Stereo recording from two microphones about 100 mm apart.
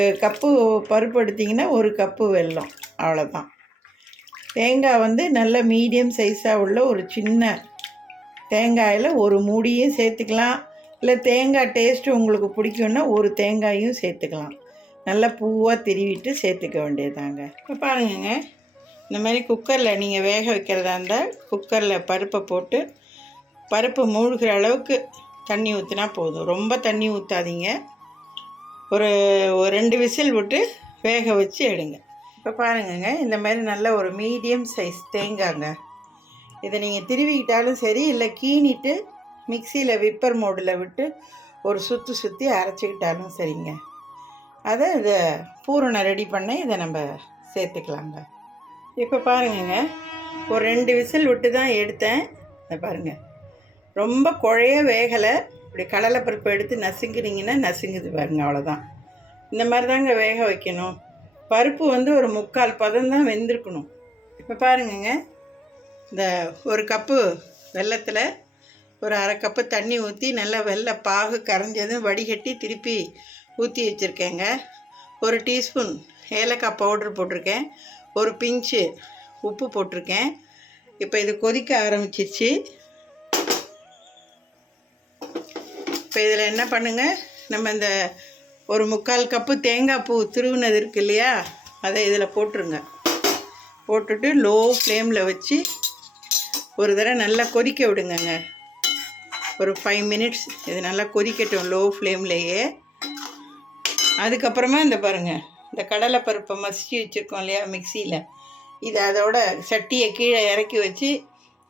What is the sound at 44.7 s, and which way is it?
Speech, 35° right (ahead or behind).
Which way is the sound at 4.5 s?
10° right (ahead or behind).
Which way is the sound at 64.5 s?
10° right (ahead or behind).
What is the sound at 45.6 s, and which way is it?
Speech, 20° right (ahead or behind).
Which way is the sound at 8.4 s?
10° right (ahead or behind).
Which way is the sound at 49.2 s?
15° right (ahead or behind).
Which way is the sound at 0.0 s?
5° right (ahead or behind).